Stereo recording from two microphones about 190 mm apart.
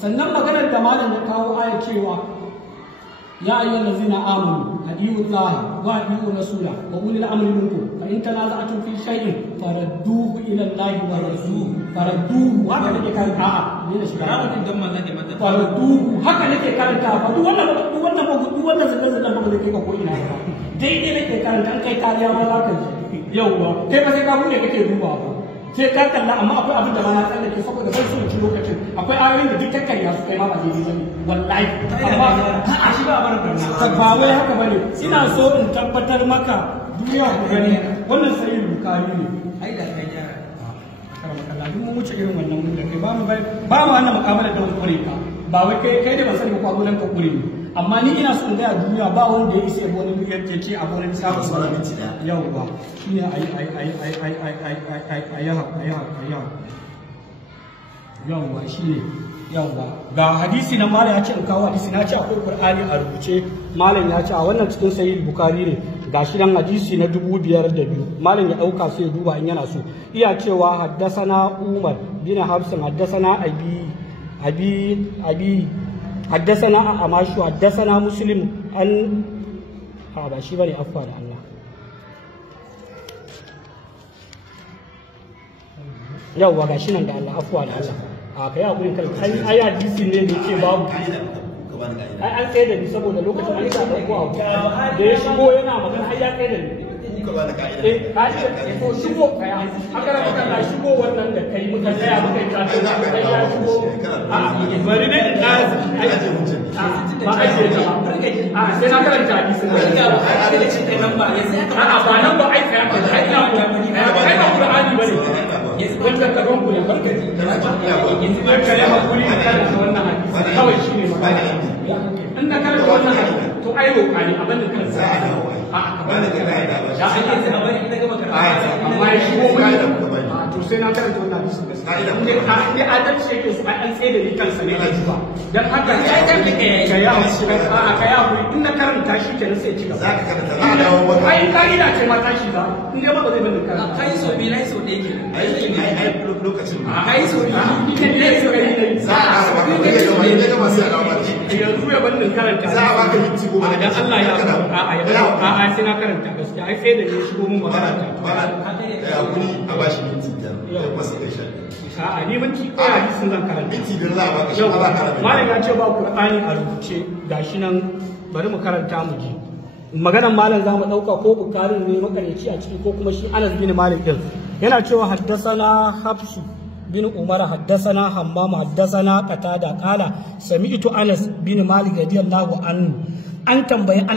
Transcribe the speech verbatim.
sannan maganar da malam ya kawo aya cewa ya ayyuhal ladzina amanu adiyu Allah wa adiyu rasula wa ulil amri minkum fa in tanaza'tum fi shay'in faradduhu ila Allah wa rasulihi faradduhu haka nake karanta ne da shi dan manzon da manzon faradduhu haka nake karanta fa duk wannan duk wannan duk wannan zallan zallan ba nake ko ina ba daidai nake karanta kai kariya ma za ka ji yauwa kai ba sai ka bude kake duba ba sai ka kalla amma akwai abin da ba na tsallake saboda ban so ci lokacin akwai ayoyin da duk takariya su kai ma ba daidai bane wallahi amma a shi ba bar barna ba wai haka bane ina so in tabbatar maka duniya ku gani wannan sai bukari ne ai da kai yara karama duk mun wuce irin wannan mun da kai ba mu ba mu wannan mu'amala da wani kure ka ba wai kai kai da ban sani ko abu nan ka kure ne amma ni ina son ga duniya ba wanda ya isa wani biyar ce ce a gurin samun salamci da yauwa shine ai ai ai ai ai ai ai ai ai ai ya haka ya haka ya yauwa shine yauwa ga hadisi na malam ya ce in kawo hadisi na ce akwai qur'ani a rubuce malam ya ce a wannan cikin sahih bukhari ne gashi dan hadisi na dubu biyar da biyu malam ya dauka sai ya duba in yana so iya cewa haddasana umar bin hafsin haddasana abi abi abi حدثنا أماشو حدثنا مسلم أن هذا شيء بني أفعل الله يا وقاشين عند الله أفعل الله أكيد أقول لك أي أي حديث اللي بيجي باب أي أي كذا بيسبب ده لو كنت أنا كذا أقوى ليش هو هنا مثلا أي كذا eh kaje ko shigo kaya haka da kana shigo wannan da kai muka tsaya muka ta kai ya shigo a bari ne da ai ba ai sai a sai na karanta hadisi ne ga ai da cin kai nan ba a ba nan ba ai sai ai na mu ai ba Qur'ani bane wanda ka gon ku ne barkati yanzu ba kare hakuri da wannan hadisi kawai shine magana in da karanta wannan hadisi to ai roƙani abinda kan sa a kamar da kai da ba da ake sai amma in daga maka amma shi ko ka da to sai na karanta wannan hadisi gaskiya in dai ka dai adalci yake su ai an tsaye da ni kansa ne ai ba dan haka sai dan kake ka ya shi a a ka ya ku in na karanta shi kenan sai ci gaba zaka karanta na dawo ba ai ka ina ce ma tashi ba in dai ba zai bani karanta kai so bi lai so da yake ai ai lokacin a kai so ni ne ne so kai ne za a ba ka da wani daga masu da ba yanzu ya bani karanta za a baka minti goma dan Allah ya a a ya a a sai na karanta gaskiya ai sai da ne shigo mun magana ba ya kuni a bashi minti biyar ya masa karshe a ni minti ko hadisin zan karanta minti biyar za a baka shi ba karanta malam ya ce ba Qur'ani a rubuce gashi nan bari mu karanta mu ji maganar malam zamu dauka ko bukarin ne makareci a ciki ko kuma shi Anas bin Malik din yana cewa haddathana Hafsu bin Umar haddasana Hammam haddasana Qatada qala sami'tu Anas bin Malik radiyallahu anhu an tambayi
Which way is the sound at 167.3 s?
Centre (ahead or behind).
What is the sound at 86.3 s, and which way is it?
A man's voice, 35° left (ahead or behind).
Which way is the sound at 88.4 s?
40° left (ahead or behind).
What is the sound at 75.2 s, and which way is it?
A man's voice, 40° left (ahead or behind).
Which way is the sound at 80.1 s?
40° left (ahead or behind).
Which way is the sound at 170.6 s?
30° left (ahead or behind).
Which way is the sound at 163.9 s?
20° left (ahead or behind).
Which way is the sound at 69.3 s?
30° left (ahead or behind).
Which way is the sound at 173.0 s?
30° left (ahead or behind).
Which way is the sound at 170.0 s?
15° left (ahead or behind).